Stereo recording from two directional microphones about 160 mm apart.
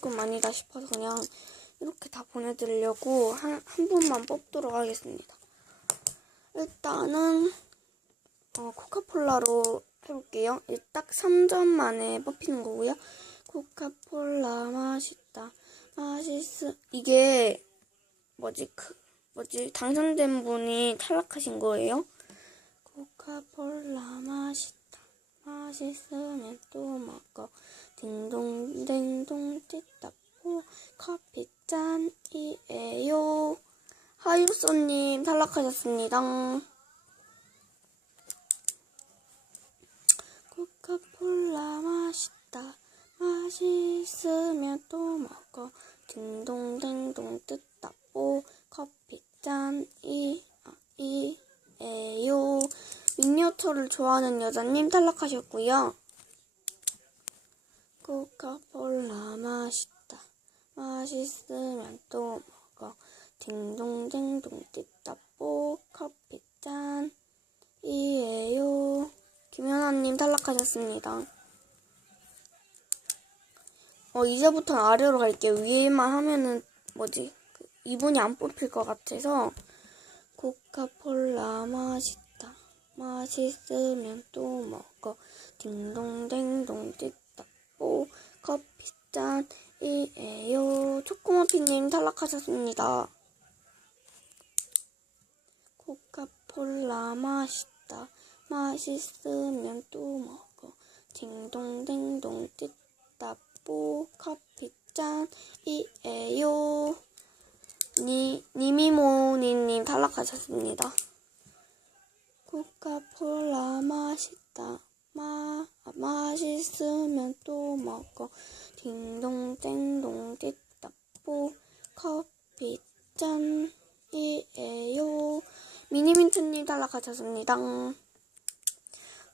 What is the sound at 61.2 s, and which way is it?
Child singing, 20° right (ahead or behind).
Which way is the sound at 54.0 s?
30° right (ahead or behind).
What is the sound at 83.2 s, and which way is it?
Speech, 25° right (ahead or behind).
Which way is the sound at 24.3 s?
30° right (ahead or behind).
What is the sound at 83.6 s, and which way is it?
Speech, 40° right (ahead or behind).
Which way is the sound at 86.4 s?
15° right (ahead or behind).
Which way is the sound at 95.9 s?
20° right (ahead or behind).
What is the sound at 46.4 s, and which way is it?
Music, 30° right (ahead or behind).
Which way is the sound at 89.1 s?
10° right (ahead or behind).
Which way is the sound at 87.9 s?
35° right (ahead or behind).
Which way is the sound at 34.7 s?
25° right (ahead or behind).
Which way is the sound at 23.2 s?
20° right (ahead or behind).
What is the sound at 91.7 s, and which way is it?
Speech, 30° right (ahead or behind).